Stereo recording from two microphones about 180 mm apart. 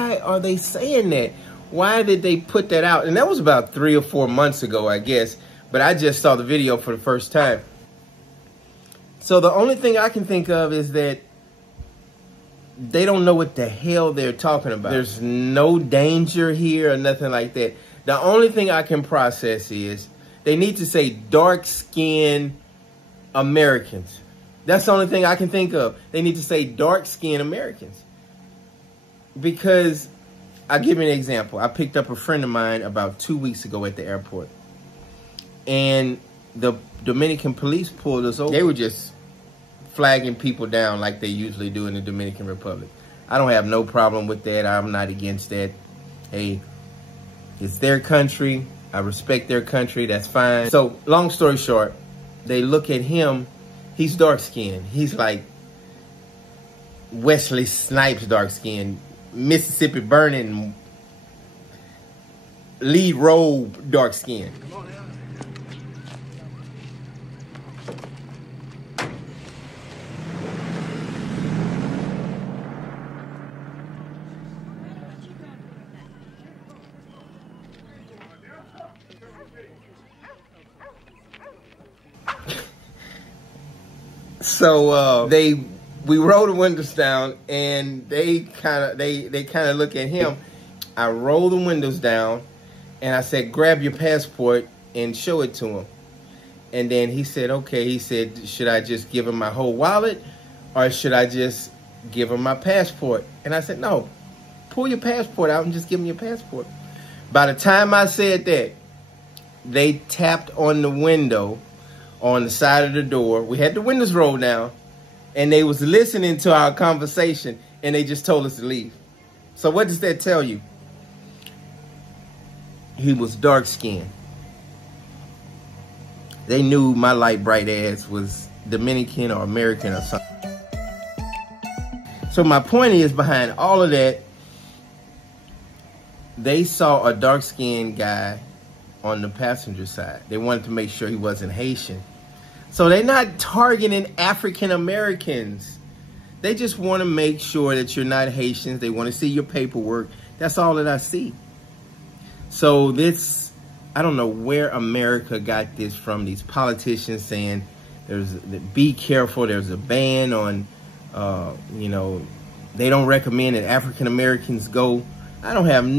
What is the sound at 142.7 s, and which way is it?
Speech, centre (ahead or behind).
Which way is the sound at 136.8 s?
10° left (ahead or behind).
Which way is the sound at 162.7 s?
10° left (ahead or behind).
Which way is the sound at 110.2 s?
5° left (ahead or behind).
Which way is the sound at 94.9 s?
Centre (ahead or behind).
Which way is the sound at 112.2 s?
Centre (ahead or behind).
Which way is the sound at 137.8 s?
5° left (ahead or behind).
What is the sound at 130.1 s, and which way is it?
Music, centre (ahead or behind).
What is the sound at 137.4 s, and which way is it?
Speech, 30° left (ahead or behind).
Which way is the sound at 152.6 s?
5° left (ahead or behind).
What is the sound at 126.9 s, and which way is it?
A man's voice, 5° left (ahead or behind).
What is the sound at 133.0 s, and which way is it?
A man's voice, 5° left (ahead or behind).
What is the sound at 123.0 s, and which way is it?
Speech, 10° left (ahead or behind).